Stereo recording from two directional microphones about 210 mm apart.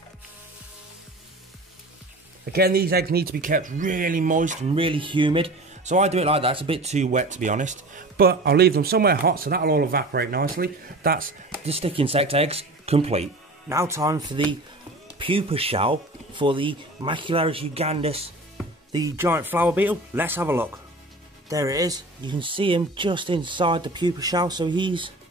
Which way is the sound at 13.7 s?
15° right (ahead or behind).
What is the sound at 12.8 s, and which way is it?
Speech, 30° right (ahead or behind).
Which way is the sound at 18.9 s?
15° right (ahead or behind).